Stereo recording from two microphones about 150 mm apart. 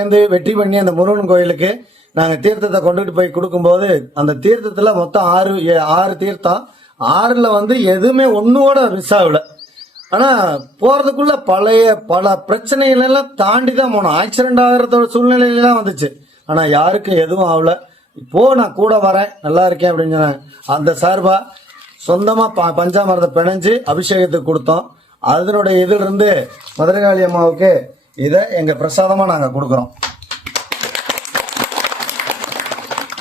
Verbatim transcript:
சேர்ந்து வெற்றி பண்ணி அந்த முருகன் கோயிலுக்கு நாங்க தீர்த்தத்தை கொண்டுட்டு போய் கொடுக்கும்போது அந்த தீர்த்தத்துல மொத்தம் ஆறு ஆறு தீர்த்தம், ஆறுல வந்து எதுவுமே ஒன்னோட மிஸ் ஆகல. ஆனா போறதுக்குள்ள பழைய பல பிரச்சனைகள் எல்லாம் தாண்டி தான் போனோம். ஆக்சிடென்ட் ஆகிறதோட சூழ்நிலையெல்லாம் வந்துச்சு. ஆனா யாருக்கும் எதுவும் ஆகல. இப்போ நான் கூட வரேன், நல்லா இருக்கேன் அப்படின்னு சொன்னாங்க. அந்த சார்பா சொந்தமா பஞ்சாமிரத்தை பிணைஞ்சு அபிஷேகத்துக்கு கொடுத்தோம். அதனுடைய இதுல இருந்து மதுரகாளி அம்மாவுக்கு இதை எங்க பிரசாதமா நாங்க கொடுக்குறோம்.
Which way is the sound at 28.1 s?
35° right (ahead or behind).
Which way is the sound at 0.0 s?
40° right (ahead or behind).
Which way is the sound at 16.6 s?
40° right (ahead or behind).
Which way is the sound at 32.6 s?
70° right (ahead or behind).